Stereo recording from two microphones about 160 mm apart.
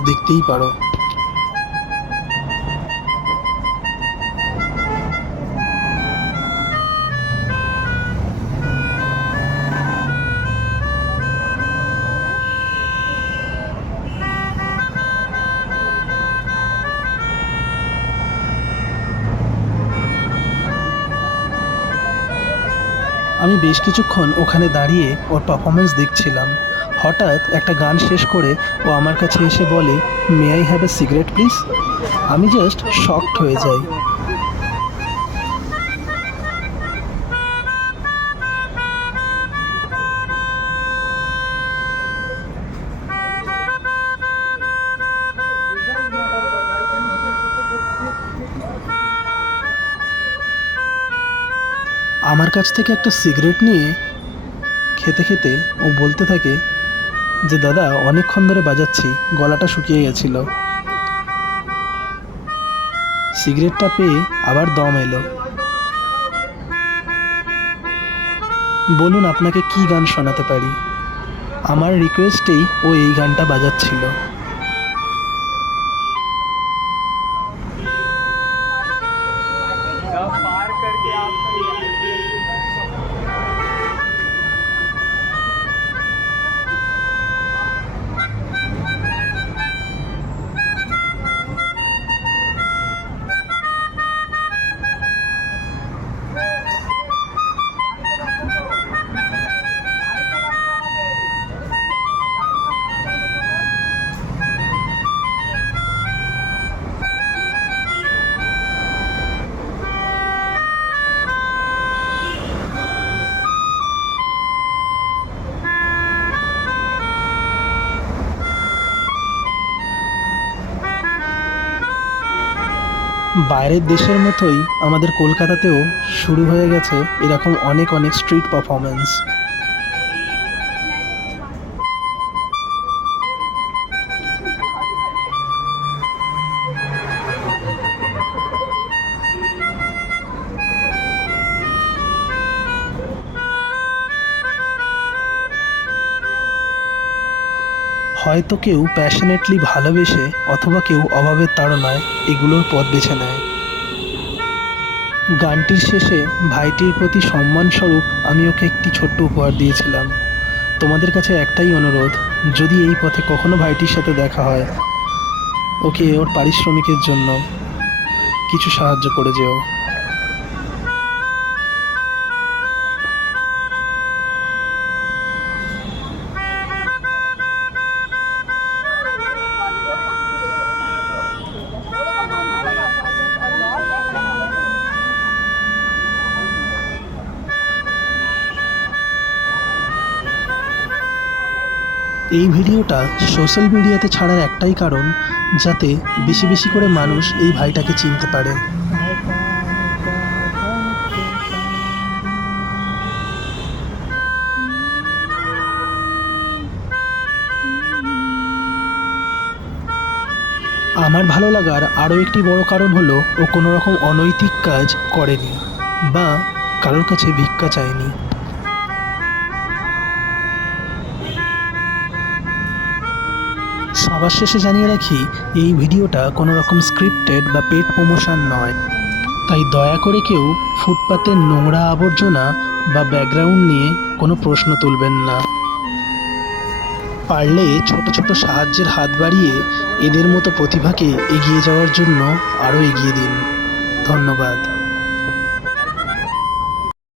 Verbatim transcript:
দেখতেই পারো। আমি বেশ কিছুক্ষণ ওখানে দাঁড়িয়ে ওর পারফরমেন্স দেখছিলাম। হঠাৎ একটা গান শেষ করে ও আমার কাছে এসে বলে, may I have a cigarette please. আমি জাস্ট শকড হয়ে যাই। আমার কাছ থেকে একটা সিগারেট নিয়ে খেতে খেতে ও বলতে থাকে যে দাদা অনেকক্ষণ ধরে বাজাচ্ছি, গলাটা শুকিয়ে গেছিল। সিগারেটটা পেয়ে আবার দম এলো। বলুন আপনাকে কি গান শোনাতে পারি? আমার রিকোয়েস্টেই ও এই গানটা বাজাচ্ছিল। বাইরের দেশের মতোই আমাদের কলকাতাতেও শুরু হয়ে গেছে এরকম অনেক অনেক স্ট্রিট পারফরমেন্স। হয়তো কেউ প্যাশনেটলি ভালোবেসে অথবা কেউ অভাবের তাড়নায় এগুলোর পথ বেছে নেয়। গানটির শেষে ভাইটির প্রতি সম্মানস্বরূপ আমি ওকে একটি ছোট্ট উপহার দিয়েছিলাম। তোমাদের কাছে একটাই অনুরোধ, যদি এই পথে কখনো ভাইটির সাথে দেখা হয়, ওকে ওর পারিশ্রমিকের জন্য কিছু সাহায্য করে যেও। এই ভিডিওটা সোশ্যাল মিডিয়াতে ছাড়ার একটাই কারণ, যাতে বেশি বেশি করে মানুষ এই ভাইটাকে চিনতে পারে। আমার ভালো লাগার আরও একটি বড় কারণ হলো ও কোনো রকম অনৈতিক কাজ করেনি বা কারোর কাছে ভিক্ষা চায়নি। সবার শেষে জানিয়ে রাখি, এই ভিডিওটা কোনো রকম স্ক্রিপ্টেড বা পেড প্রমোশন নয়, তাই দয়া করে কেউ ফুটপাতের নোংরা আবর্জনা বা ব্যাকগ্রাউন্ড নিয়ে কোনো প্রশ্ন তুলবেন না। পারলে ছোট ছোট সাহায্যের হাত বাড়িয়ে এদের মতো প্রতিভাকে এগিয়ে যাওয়ার জন্য আরও এগিয়ে দিন। ধন্যবাদ।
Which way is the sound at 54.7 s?
10° left (ahead or behind).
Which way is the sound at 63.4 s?
40° left (ahead or behind).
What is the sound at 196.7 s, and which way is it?
Speech, 20° left (ahead or behind).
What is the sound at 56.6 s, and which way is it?
Music, 10° left (ahead or behind).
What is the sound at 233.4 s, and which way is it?
Speech, 15° left (ahead or behind).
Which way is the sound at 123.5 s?
35° left (ahead or behind).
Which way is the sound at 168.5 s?
45° left (ahead or behind).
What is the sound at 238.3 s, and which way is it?
Speech, 35° left (ahead or behind).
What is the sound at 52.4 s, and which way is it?
Speech, 35° left (ahead or behind).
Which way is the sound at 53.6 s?
35° left (ahead or behind).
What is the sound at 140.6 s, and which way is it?
Music, 15° left (ahead or behind).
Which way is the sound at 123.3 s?
25° left (ahead or behind).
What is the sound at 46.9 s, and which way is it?
Vehicle, 20° left (ahead or behind).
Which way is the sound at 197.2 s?
25° left (ahead or behind).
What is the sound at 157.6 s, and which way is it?
Speech, 45° left (ahead or behind).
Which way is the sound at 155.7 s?
40° left (ahead or behind).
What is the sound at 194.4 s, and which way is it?
Speech, 40° left (ahead or behind).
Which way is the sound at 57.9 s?
15° left (ahead or behind).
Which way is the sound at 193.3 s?
15° left (ahead or behind).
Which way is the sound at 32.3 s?
45° left (ahead or behind).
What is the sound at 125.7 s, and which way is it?
Speech, 15° left (ahead or behind).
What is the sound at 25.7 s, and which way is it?
Speech, 10° left (ahead or behind).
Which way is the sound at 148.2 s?
45° left (ahead or behind).